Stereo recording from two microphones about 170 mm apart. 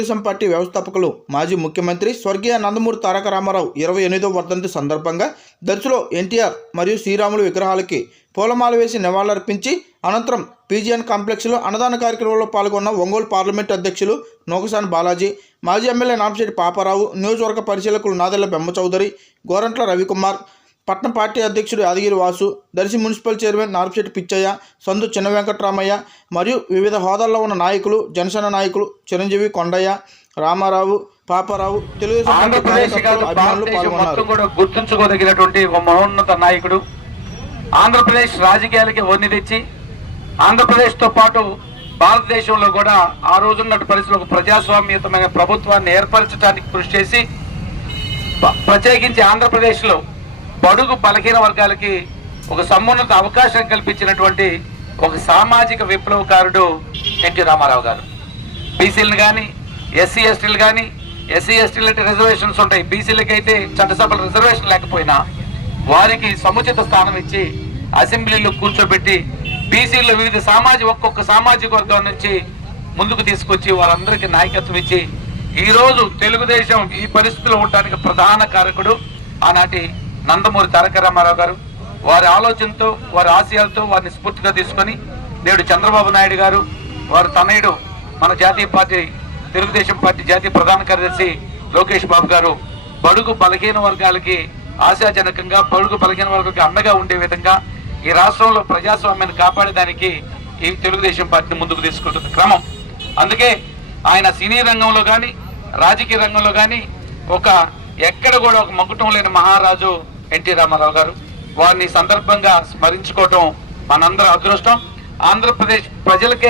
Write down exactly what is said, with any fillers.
Telugu Desam party వ్యవస్థాపకులు మాజీ ముఖ్యమంత్రి స్వర్గీయ నందమూరి తారక రామారావు ఇరవై ఎనిమిదవ వర్ధంతి సందర్భంగా దర్శిలో ఎన్టీఆర్ మరియు శ్రీరాములు విగ్రహాలకి పూలమాల వేసి నివాళులర్పించి అనంతరం పీజీఎన్ కాంప్లెక్స్లో అన్నదాన కార్యక్రమంలో పాల్గొన్న ఒంగోలు పార్లమెంటు అధ్యక్షులు నూకసాని బాలాజీ, మాజీ ఎమ్మెల్యే నాంశెట్టి పాపారావు, నియోజకవర్గ పరిశీలకులు నాదెళ్ల బెమ్మ చౌదరి, గోరంట్ల రవికుమార్, పట్న పార్టీ అధ్యక్షుడు యాదగిరి వాసు, దర్శి మున్సిపల్ చైర్మన్ నార్పిశెట్టి పిచ్చయ్య, సందు చిన్న వెంకటరామయ్య మరియు వివిధ హోదాల్లో ఉన్న నాయకులు, జనసేన నాయకులు చిరంజీవి, కొండయ్య, రామారావు, పాపారావు, తెలుగుదేశం గుర్తుంచుకోదగినటువంటి ఒక మహోన్నత నాయకుడు. ఆంధ్రప్రదేశ్ రాజకీయాలకి వన్నె తెచ్చి ఆంధ్రప్రదేశ్తో పాటు భారతదేశంలో కూడా ఆ రోజున్న పరిస్థితులకు ప్రజాస్వామ్యతమైన ప్రభుత్వాన్ని ఏర్పరచడానికి కృషి చేసి ప్రత్యేకించి ఆంధ్రప్రదేశ్లో బడుగు బలహీన వర్గాలకి ఒక సమున్నత అవకాశం కల్పించినటువంటి ఒక సామాజిక విప్లవకారుడు ఎన్టీ రామారావు గారు. బీసీలను కానీ ఎస్సీ ఎస్టీలు కానీ ఎస్సీ ఎస్టీలు అంటే రిజర్వేషన్స్ ఉంటాయి, బీసీలకి అయితే చట్టసభల రిజర్వేషన్ లేకపోయినా వారికి సముచిత స్థానం ఇచ్చి అసెంబ్లీలో కూర్చోబెట్టి బీసీలో వివిధ సామాజిక ఒక్కొక్క సామాజిక వర్గం నుంచి ముందుకు తీసుకొచ్చి వారందరికీ నాయకత్వం ఇచ్చి ఈరోజు తెలుగుదేశం ఈ పరిస్థితిలో ఉండడానికి ప్రధాన కారకుడు ఆనాటి నందమూరి తారక రామారావు గారు. వారి ఆలోచనతో వారి ఆశయాలతో వారిని స్ఫూర్తిగా తీసుకొని నేడు చంద్రబాబు నాయుడు గారు వారి తనయుడు మన జాతీయ పార్టీ తెలుగుదేశం పార్టీ జాతీయ ప్రధాన కార్యదర్శి లోకేష్ బాబు గారు బడుగు బలహీన వర్గాలకి ఆశాజనకంగా బడుగు బలహీన వర్గాలకి అండగా ఉండే విధంగా ఈ రాష్ట్రంలో ప్రజాస్వామ్యాన్ని కాపాడేదానికి ఈ తెలుగుదేశం పార్టీని ముందుకు తీసుకుంటున్న క్రమం. అందుకే ఆయన సినీ రంగంలో కానీ రాజకీయ రంగంలో కానీ ఒక ఎక్కడ కూడా ఒక మకుటం లేని మహారాజు ఎన్టీ రామారావు గారు. వారిని సందర్భంగా స్మరించుకోవటం మనందరి అదృష్టం. ఆంధ్రప్రదేశ్ ప్రజలకే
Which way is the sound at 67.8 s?
40° left (ahead or behind).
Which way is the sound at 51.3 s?
40° left (ahead or behind).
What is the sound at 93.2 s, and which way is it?
A man's voice, 55° left (ahead or behind).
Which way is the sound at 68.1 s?
60° left (ahead or behind).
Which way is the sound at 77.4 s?
45° left (ahead or behind).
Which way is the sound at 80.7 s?
35° left (ahead or behind).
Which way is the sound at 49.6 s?
60° left (ahead or behind).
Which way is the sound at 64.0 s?
30° left (ahead or behind).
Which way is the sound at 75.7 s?
50° left (ahead or behind).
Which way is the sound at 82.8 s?
45° left (ahead or behind).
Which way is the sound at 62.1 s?
30° left (ahead or behind).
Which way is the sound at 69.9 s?
55° left (ahead or behind).